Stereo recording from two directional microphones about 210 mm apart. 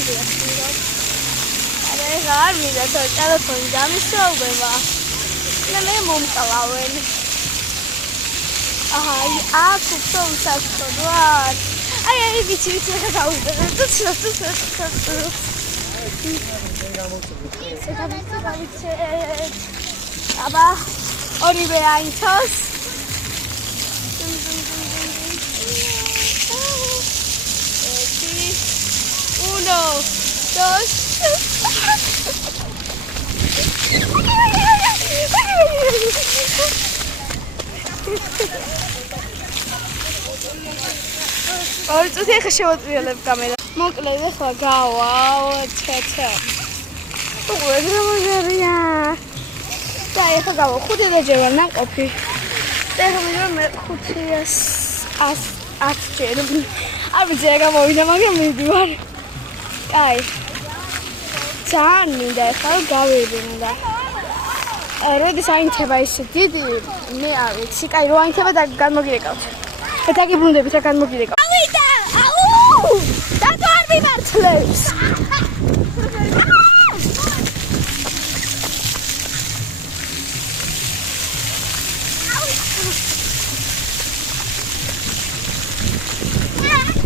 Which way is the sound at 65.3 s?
30° left (ahead or behind).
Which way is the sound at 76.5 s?
80° right.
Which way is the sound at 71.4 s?
25° left (ahead or behind).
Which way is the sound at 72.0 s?
25° left (ahead or behind).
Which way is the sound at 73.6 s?
Centre (ahead or behind).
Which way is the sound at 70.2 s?
25° left (ahead or behind).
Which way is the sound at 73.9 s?
15° left (ahead or behind).